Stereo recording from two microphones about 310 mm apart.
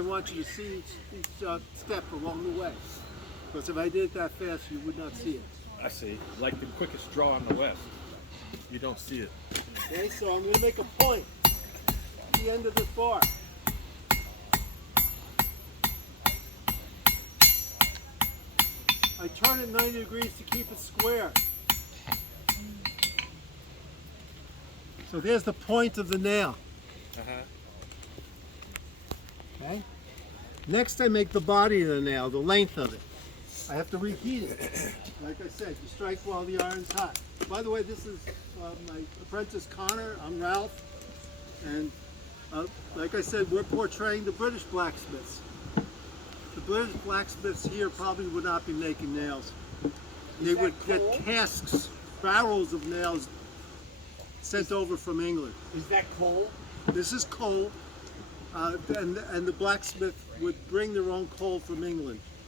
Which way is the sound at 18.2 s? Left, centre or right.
Centre.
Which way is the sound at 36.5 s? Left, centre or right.
Left.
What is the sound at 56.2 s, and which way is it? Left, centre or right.
Speech, right.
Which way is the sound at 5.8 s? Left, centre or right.
Left.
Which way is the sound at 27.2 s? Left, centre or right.
Left.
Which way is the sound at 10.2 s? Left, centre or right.
Right.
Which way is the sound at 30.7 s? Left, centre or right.
Centre.